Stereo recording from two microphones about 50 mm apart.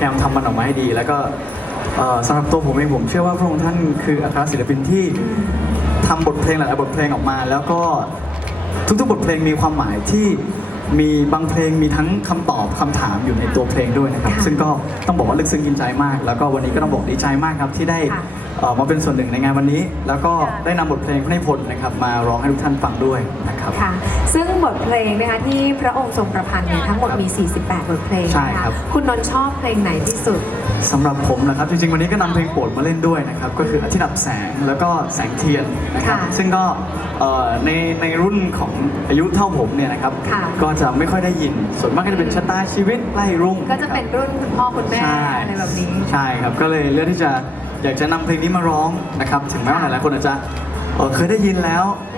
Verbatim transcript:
พยายามทำมันออกมาให้ดีแล้วก็สำหรับตัวผมเองผมเชื่อว่าพระองค์ท่านคืออัครศิลปินที่ทำบทเพลงหลายๆบทเพลงออกมาแล้วก็ทุกๆบทเพลงมีความหมายที่มีบางเพลงมีทั้งคำตอบคำถามอยู่ในตัวเพลงด้วยนะครับซึ่งก็ต้องบอกว่าลึกซึ้งกินใจมากแล้วก็วันนี้ก็ต้องบอกดีใจมากครับที่ได้มาเป็นส่วนหนึ่งในงานวันนี้แล้วก็ได้นำบทเพลงพระนิพนธ์นะครับมาร้องให้ทุกท่านฟังด้วยนะครับค่ะซึ่งบทเพลงนะคะที่พระองค์ทรงประพันธ์เนี่ยทั้งหมดมีสี่สิบแปดบทเพลงใช่ครับคุณนนท์ชอบเพลงไหนที่สุดสำหรับผมนะครับจริงๆวันนี้ก็นำเพลงโปรดมาเล่นด้วยนะครับก็คืออาทิตย์ดับแสงแล้วก็แสงเทียนนะครับซึ่งก็ในในรุ่นของอายุเท่าผมเนี่ยนะครับก็จะไม่ค่อยได้ยินส่วนมากก็จะเป็นชะตาชีวิตไล่รุ่งก็จะเป็นรุ่นคุณพ่อคุณแม่ในแบบนี้ใช่ครับก็เลยเลือกที่จะอยากจะนำเพลงนี้มาร้องนะครับถึงแม้ว่าหลายๆคนอาจจะเคยได้ยินแล้ว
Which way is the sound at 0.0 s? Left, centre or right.
Left.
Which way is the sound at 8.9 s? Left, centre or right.
Left.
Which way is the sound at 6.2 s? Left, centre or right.
Left.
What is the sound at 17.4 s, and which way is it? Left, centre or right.
Speech, left.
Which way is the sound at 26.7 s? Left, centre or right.
Left.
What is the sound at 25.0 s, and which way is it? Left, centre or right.
Speech, left.